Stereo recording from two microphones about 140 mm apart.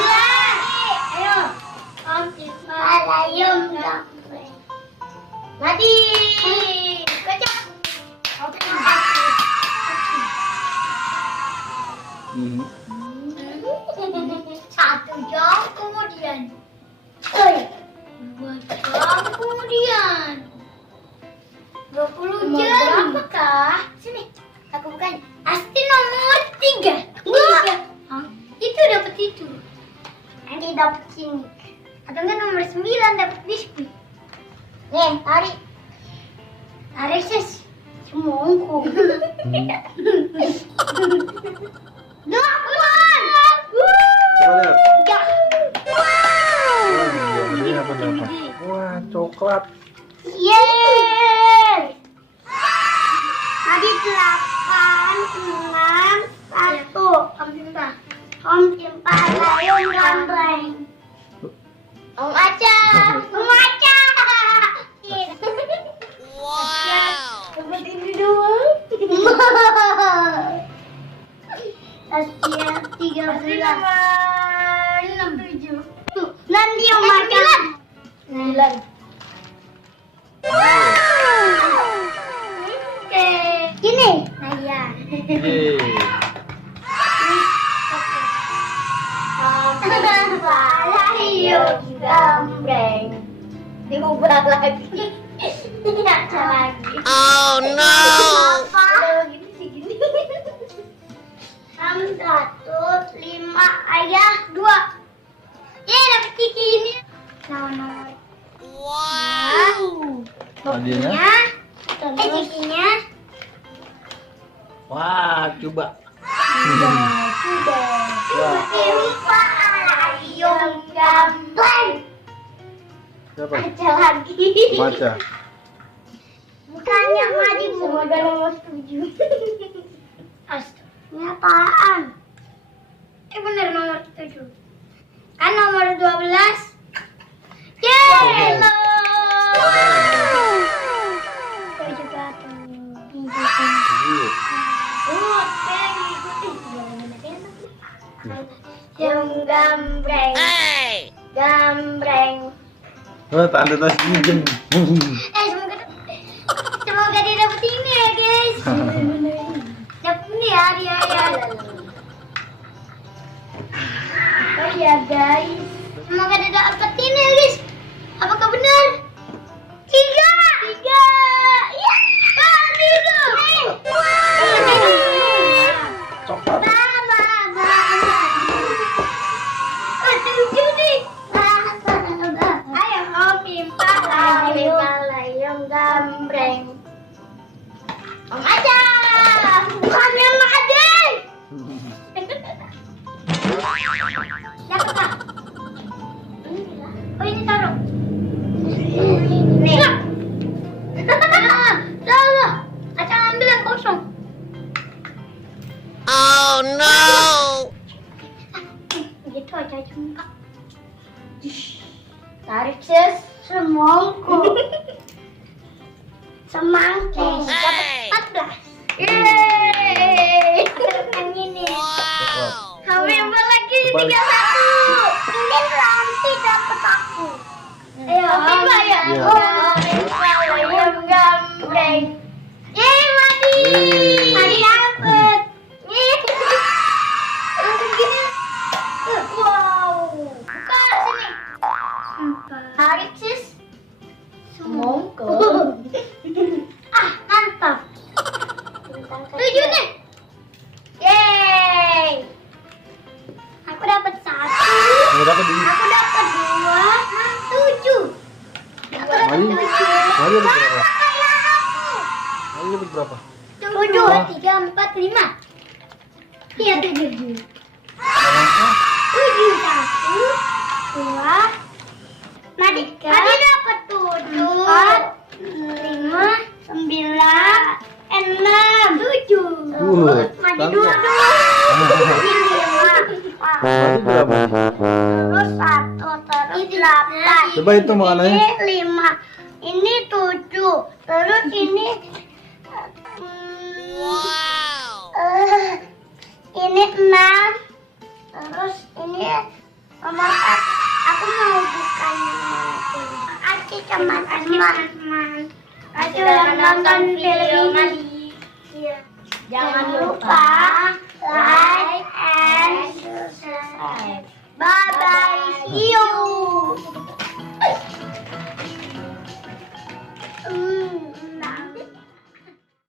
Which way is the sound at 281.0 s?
Centre (ahead or behind).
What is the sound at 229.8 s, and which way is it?
Music, centre (ahead or behind).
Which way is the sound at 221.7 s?
Centre (ahead or behind).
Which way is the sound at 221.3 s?
15° left (ahead or behind).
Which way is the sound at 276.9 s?
50° left (ahead or behind).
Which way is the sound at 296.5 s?
Centre (ahead or behind).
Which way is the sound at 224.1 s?
Centre (ahead or behind).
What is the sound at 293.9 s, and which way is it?
Baby cry, centre (ahead or behind).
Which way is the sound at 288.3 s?
Centre (ahead or behind).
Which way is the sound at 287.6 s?
20° left (ahead or behind).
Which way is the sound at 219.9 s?
85° right.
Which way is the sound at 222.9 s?
80° right.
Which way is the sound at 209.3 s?
Centre (ahead or behind).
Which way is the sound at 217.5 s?
Centre (ahead or behind).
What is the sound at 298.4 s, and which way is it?
A child's voice, 15° left (ahead or behind).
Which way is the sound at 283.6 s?
5° left (ahead or behind).